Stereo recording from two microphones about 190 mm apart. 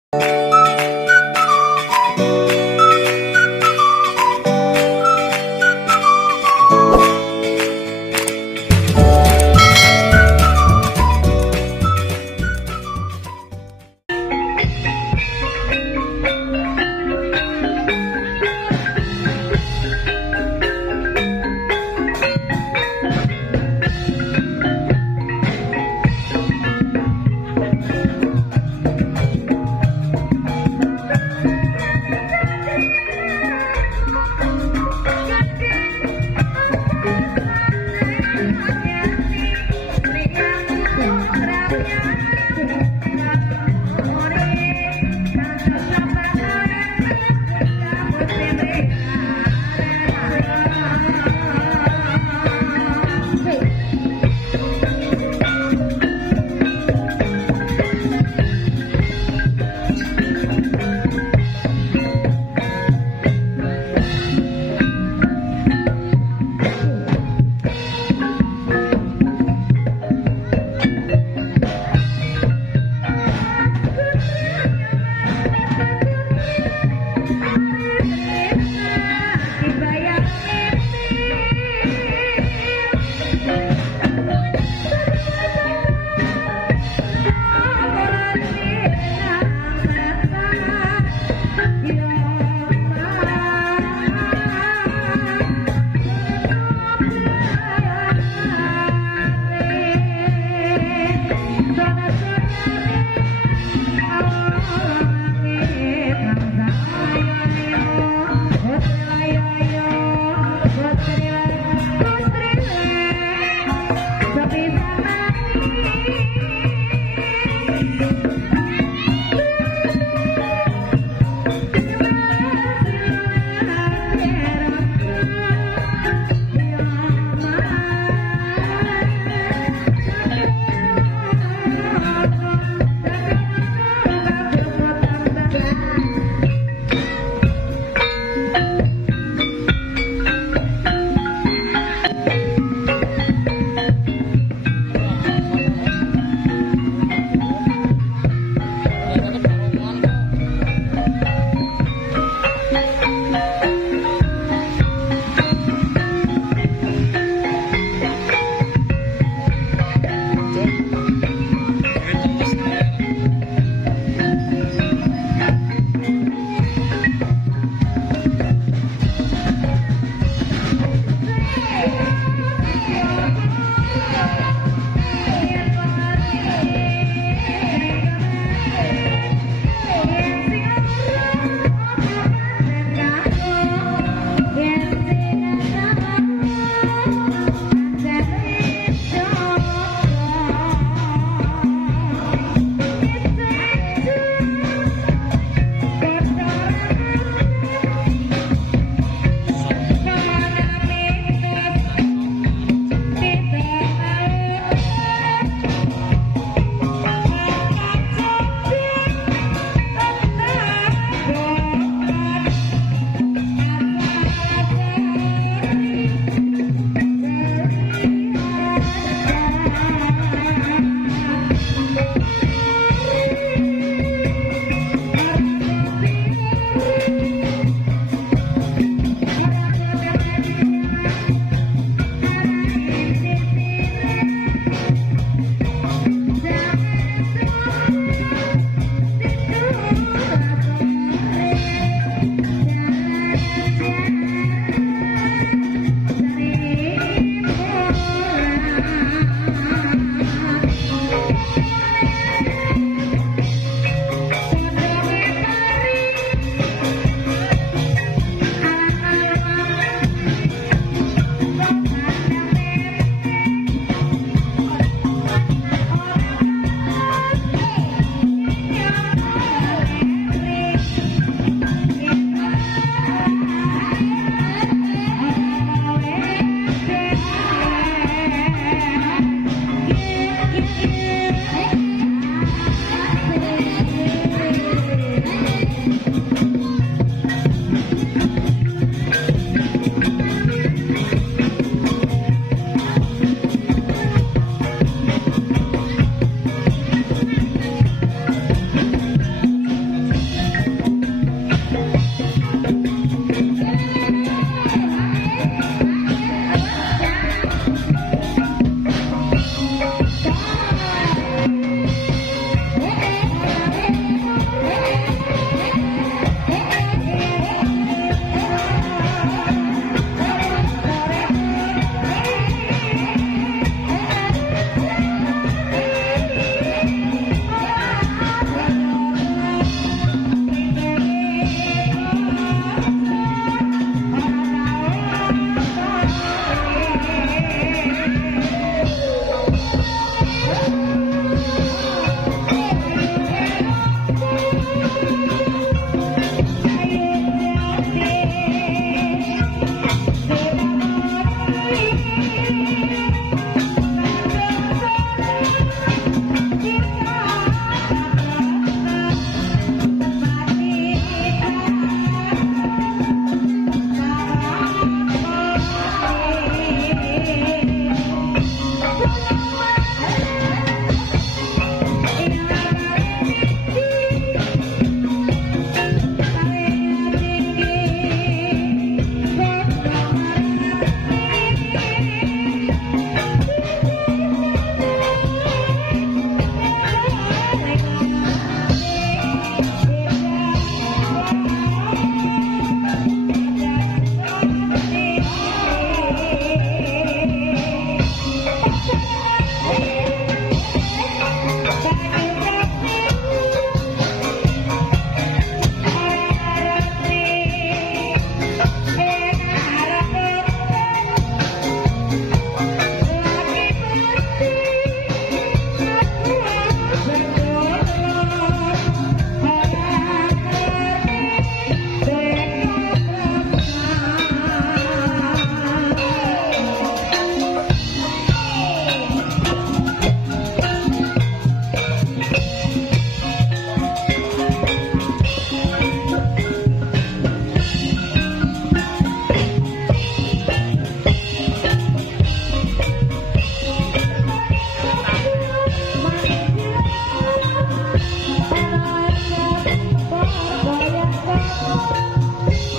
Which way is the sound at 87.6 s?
50° left (ahead or behind).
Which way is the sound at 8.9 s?
Centre (ahead or behind).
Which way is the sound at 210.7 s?
35° left (ahead or behind).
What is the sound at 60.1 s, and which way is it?
Music, 60° left (ahead or behind).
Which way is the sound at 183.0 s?
40° left (ahead or behind).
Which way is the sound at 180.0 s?
55° left (ahead or behind).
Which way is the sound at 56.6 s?
55° left (ahead or behind).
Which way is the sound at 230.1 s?
50° left (ahead or behind).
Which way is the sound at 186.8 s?
40° left (ahead or behind).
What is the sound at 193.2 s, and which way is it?
Music, 45° left (ahead or behind).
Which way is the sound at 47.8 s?
50° left (ahead or behind).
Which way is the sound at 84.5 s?
45° left (ahead or behind).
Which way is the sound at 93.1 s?
55° left (ahead or behind).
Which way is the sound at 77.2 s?
55° left (ahead or behind).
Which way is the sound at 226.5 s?
50° left (ahead or behind).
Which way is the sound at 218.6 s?
45° left (ahead or behind).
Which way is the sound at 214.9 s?
50° left (ahead or behind).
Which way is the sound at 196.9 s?
55° left (ahead or behind).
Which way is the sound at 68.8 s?
50° left (ahead or behind).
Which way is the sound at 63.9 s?
55° left (ahead or behind).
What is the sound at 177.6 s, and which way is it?
Music, 55° left (ahead or behind).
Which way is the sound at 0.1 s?
Centre (ahead or behind).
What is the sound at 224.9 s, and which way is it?
Music, 45° left (ahead or behind).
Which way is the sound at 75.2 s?
55° left (ahead or behind).